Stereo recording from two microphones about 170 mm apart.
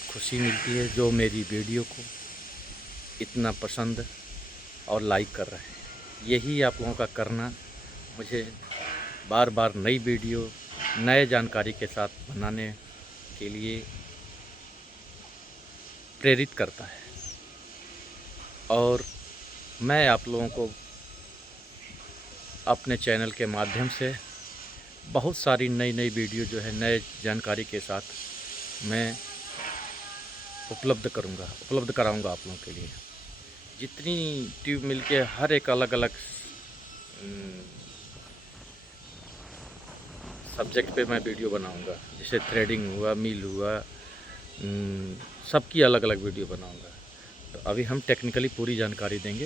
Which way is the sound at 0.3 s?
55° left (ahead or behind).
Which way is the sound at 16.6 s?
5° left (ahead or behind).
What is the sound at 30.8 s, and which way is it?
Speech, 5° left (ahead or behind).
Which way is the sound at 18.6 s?
5° left (ahead or behind).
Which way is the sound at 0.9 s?
5° left (ahead or behind).